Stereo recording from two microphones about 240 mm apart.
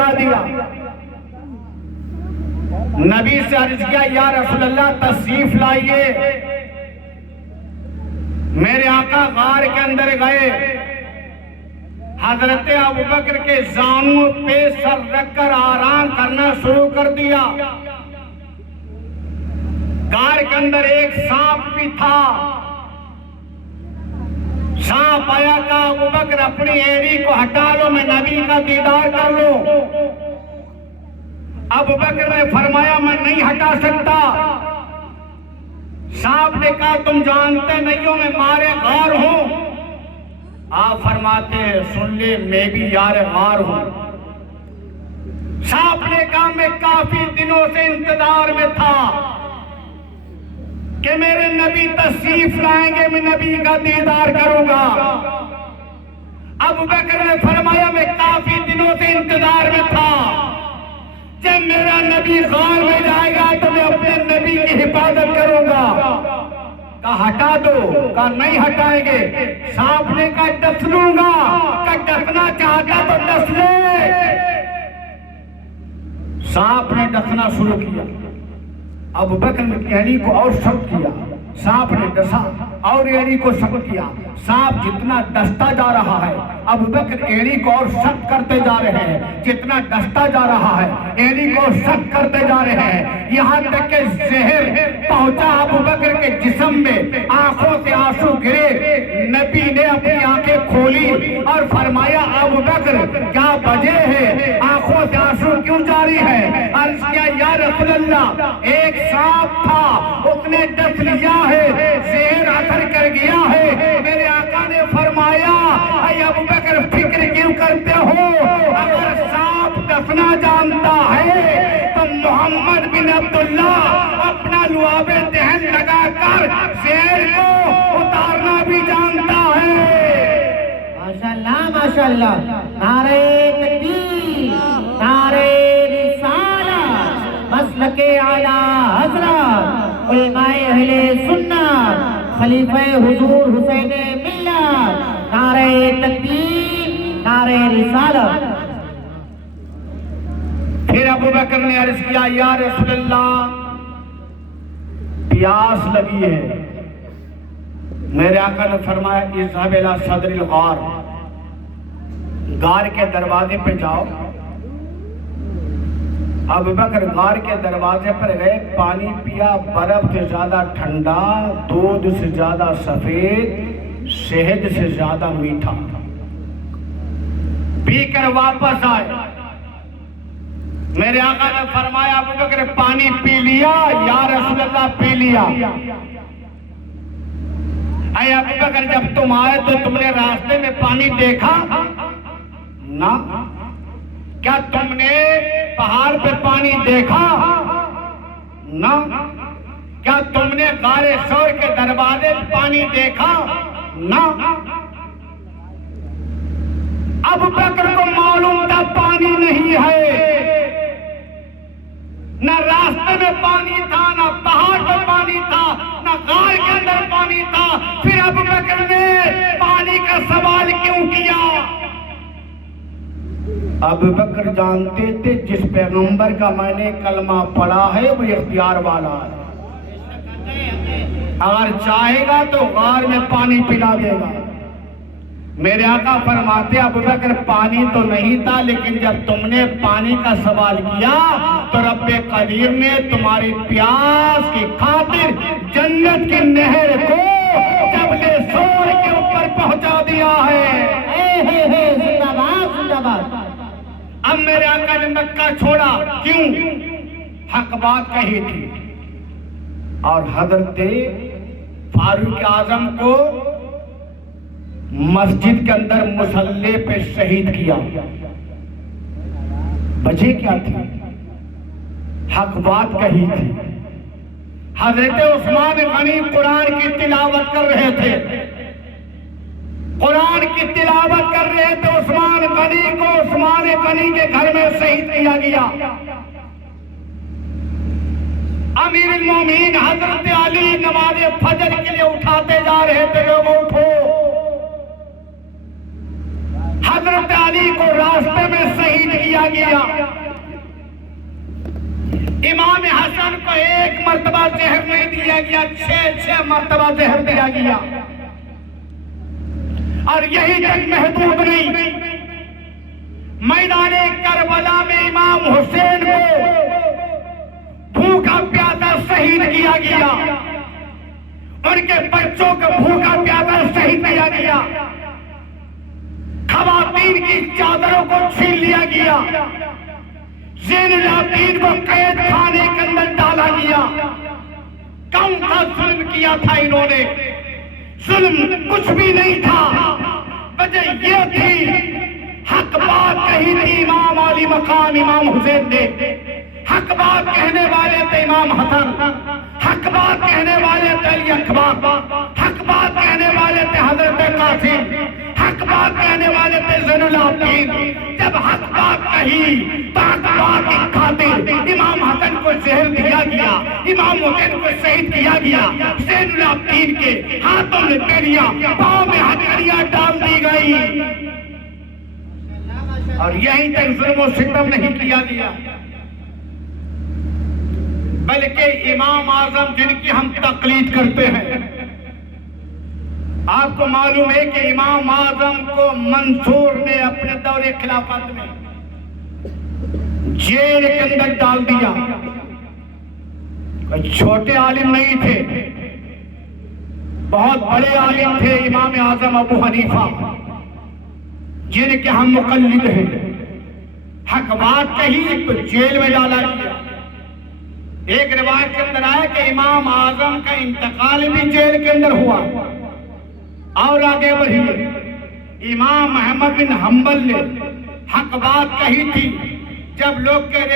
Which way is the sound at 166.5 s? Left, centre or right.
Centre.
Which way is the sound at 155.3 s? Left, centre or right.
Centre.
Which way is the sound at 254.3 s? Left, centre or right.
Centre.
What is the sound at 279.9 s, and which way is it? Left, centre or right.
A man's voice, centre.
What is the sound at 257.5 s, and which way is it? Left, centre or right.
A man's voice, centre.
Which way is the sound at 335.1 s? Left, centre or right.
Centre.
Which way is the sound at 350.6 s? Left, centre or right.
Centre.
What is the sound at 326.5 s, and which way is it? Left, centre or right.
A man's voice, centre.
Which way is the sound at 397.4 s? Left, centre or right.
Centre.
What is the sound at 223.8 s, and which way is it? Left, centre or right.
A man's voice, centre.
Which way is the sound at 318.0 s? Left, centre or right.
Centre.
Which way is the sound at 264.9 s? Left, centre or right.
Centre.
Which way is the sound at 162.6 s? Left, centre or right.
Centre.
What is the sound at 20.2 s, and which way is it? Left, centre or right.
A man's voice, centre.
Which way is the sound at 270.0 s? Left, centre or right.
Centre.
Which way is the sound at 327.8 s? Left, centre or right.
Centre.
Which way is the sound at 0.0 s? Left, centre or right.
Centre.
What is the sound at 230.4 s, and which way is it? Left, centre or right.
A man's voice, centre.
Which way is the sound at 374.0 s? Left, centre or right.
Centre.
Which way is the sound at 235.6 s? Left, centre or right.
Centre.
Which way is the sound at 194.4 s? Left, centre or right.
Centre.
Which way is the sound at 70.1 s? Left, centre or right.
Centre.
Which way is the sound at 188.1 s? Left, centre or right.
Centre.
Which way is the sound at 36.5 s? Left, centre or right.
Centre.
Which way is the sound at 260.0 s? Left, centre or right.
Centre.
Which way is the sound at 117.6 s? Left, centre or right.
Centre.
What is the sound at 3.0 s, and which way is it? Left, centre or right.
A man's voice, centre.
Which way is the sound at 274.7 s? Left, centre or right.
Centre.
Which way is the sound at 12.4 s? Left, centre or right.
Centre.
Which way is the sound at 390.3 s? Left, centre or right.
Centre.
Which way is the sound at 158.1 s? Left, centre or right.
Centre.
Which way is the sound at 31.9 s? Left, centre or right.
Centre.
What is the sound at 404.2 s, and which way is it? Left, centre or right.
A man's voice, centre.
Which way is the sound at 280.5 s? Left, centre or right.
Centre.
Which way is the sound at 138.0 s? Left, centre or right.
Centre.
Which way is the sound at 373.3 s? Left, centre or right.
Centre.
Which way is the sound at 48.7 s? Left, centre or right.
Centre.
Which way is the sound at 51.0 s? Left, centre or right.
Centre.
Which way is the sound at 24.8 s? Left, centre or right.
Centre.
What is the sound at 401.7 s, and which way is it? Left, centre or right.
A man's voice, centre.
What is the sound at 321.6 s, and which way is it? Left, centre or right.
A man's voice, centre.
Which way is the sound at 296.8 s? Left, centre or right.
Centre.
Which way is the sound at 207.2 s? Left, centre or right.
Centre.